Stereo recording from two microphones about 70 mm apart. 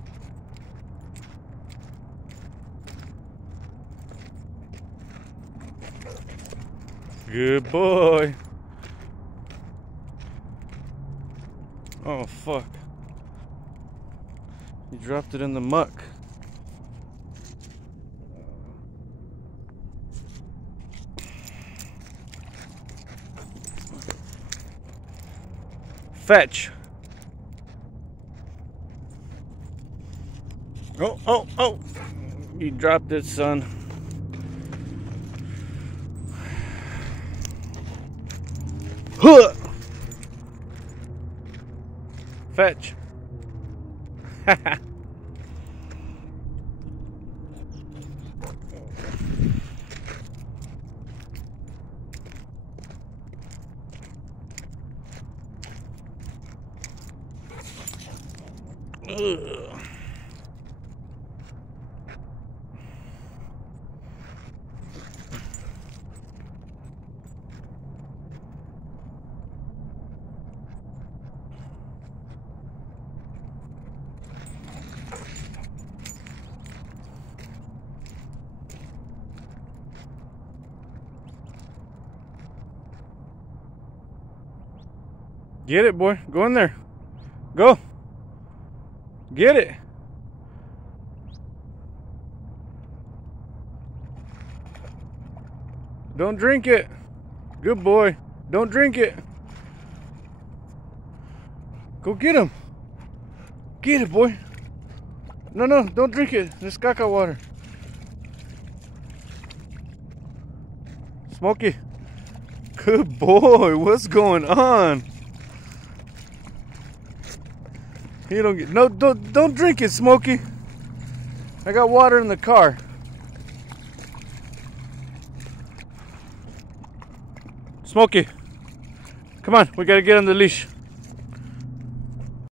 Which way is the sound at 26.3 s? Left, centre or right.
Centre.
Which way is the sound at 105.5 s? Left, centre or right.
Right.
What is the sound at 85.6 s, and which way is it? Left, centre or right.
Speech, centre.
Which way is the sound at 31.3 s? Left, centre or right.
Centre.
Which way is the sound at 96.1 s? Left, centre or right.
Centre.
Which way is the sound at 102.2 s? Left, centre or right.
Right.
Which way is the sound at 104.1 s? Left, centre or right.
Right.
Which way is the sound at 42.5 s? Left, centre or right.
Right.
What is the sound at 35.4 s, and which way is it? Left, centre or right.
Mechanisms, centre.